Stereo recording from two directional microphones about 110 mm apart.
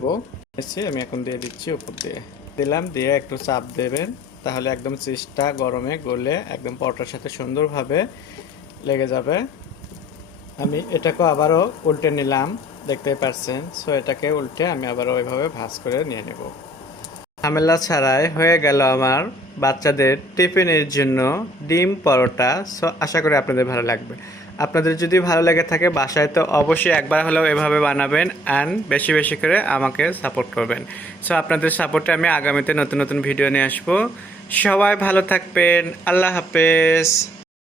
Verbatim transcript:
আমি এখন দিয়ে দিচ্ছি উপর দিয়ে দিলাম, দিয়ে একটু চাপ দেবেন, তাহলে একদম চিজটা গরমে গলে একদম পরোটার সাথে সুন্দরভাবে লেগে যাবে। আমি এটাকে আবারও উল্টে নিলাম, দেখতে পাচ্ছেন। সো এটাকে উল্টে আমি আবারও ওইভাবে ভাঁজ করে নিয়ে নেব। ঝামেলা ছাড়াই হয়ে গেল আমার বাচ্চাদের টিফিনের জন্য ডিম পরোটা। সো আশা করি আপনাদের ভালো লাগবে। আপনাদের যদি ভালো লেগে থাকে বাসায় তো অবশ্যই একবার হলেও এভাবে বানাবেন অ্যান্ড বেশি বেশি করে আমাকে সাপোর্ট করবেন। সো আপনাদের সাপোর্টে আমি আগামীতে নতুন নতুন ভিডিও নিয়ে আসবো। সবাই ভালো থাকবেন। আল্লাহ হাফেজ।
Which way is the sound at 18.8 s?
30° left (ahead or behind).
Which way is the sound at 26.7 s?
15° left (ahead or behind).